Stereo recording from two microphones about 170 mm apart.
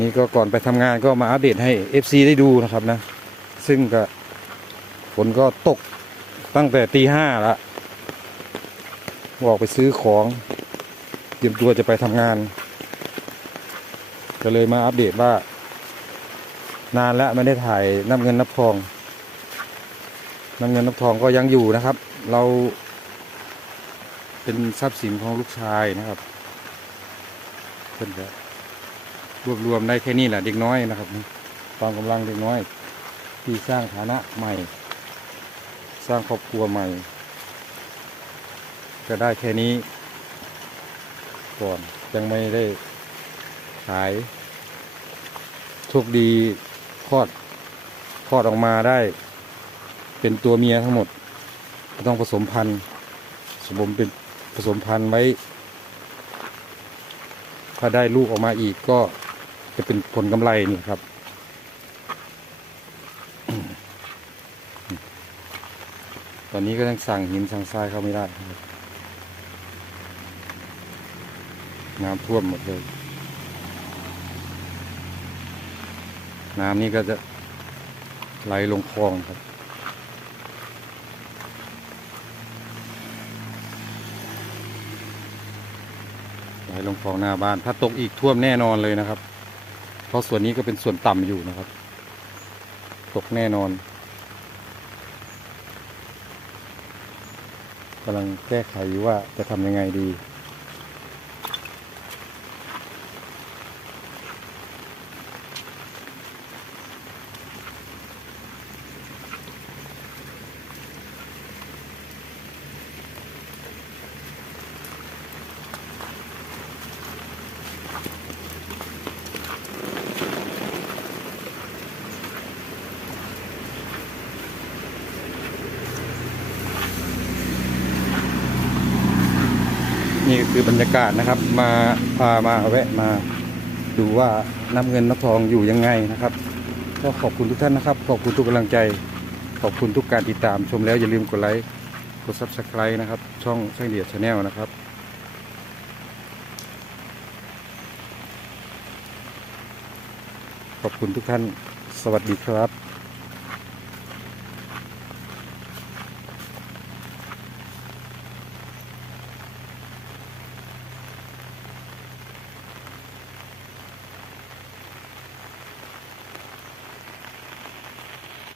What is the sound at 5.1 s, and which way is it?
Speech, 20° right (ahead or behind).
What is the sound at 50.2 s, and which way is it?
Speech, 30° right (ahead or behind).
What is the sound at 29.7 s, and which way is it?
Speech, 5° right (ahead or behind).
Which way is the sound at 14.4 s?
30° right (ahead or behind).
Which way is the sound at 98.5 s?
20° right (ahead or behind).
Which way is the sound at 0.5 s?
10° left (ahead or behind).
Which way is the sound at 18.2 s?
10° right (ahead or behind).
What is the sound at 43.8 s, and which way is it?
Speech, 25° right (ahead or behind).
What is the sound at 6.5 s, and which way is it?
Speech, 5° right (ahead or behind).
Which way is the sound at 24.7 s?
Centre (ahead or behind).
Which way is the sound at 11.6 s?
10° right (ahead or behind).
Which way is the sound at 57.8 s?
15° right (ahead or behind).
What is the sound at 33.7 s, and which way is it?
Speech, 35° right (ahead or behind).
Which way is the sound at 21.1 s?
15° right (ahead or behind).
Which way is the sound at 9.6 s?
20° right (ahead or behind).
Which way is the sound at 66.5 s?
10° right (ahead or behind).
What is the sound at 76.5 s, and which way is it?
Speech, 10° right (ahead or behind).